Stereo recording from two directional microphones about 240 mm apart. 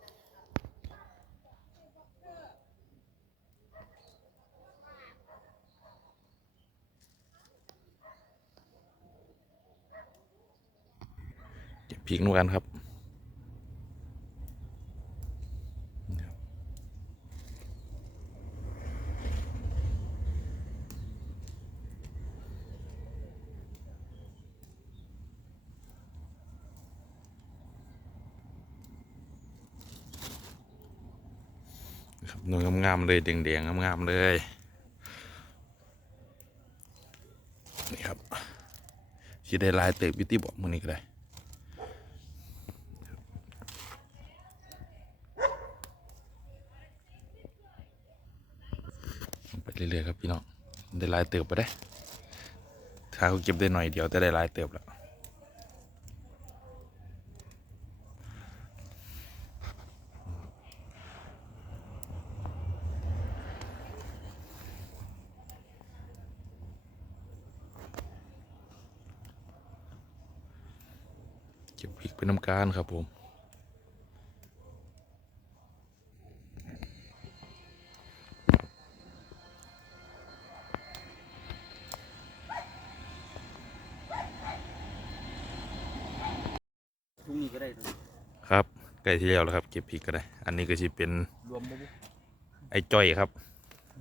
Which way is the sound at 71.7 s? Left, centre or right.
Centre.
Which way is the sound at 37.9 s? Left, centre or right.
Centre.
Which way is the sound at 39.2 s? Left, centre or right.
Centre.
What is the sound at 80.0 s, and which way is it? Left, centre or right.
Train, right.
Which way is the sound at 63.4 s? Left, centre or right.
Left.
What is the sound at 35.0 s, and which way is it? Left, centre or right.
Gasp, centre.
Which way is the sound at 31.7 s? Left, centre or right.
Centre.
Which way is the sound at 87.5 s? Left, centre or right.
Centre.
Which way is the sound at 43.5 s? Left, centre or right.
Centre.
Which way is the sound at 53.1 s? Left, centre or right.
Centre.